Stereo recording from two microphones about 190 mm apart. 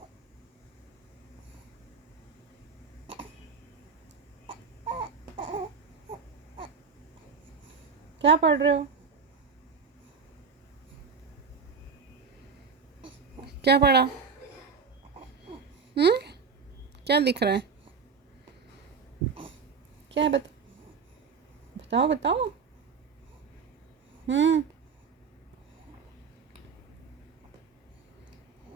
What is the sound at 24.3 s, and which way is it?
Speech, 75° right (ahead or behind).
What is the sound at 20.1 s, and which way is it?
A woman's voice, 70° right (ahead or behind).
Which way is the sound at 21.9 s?
70° right (ahead or behind).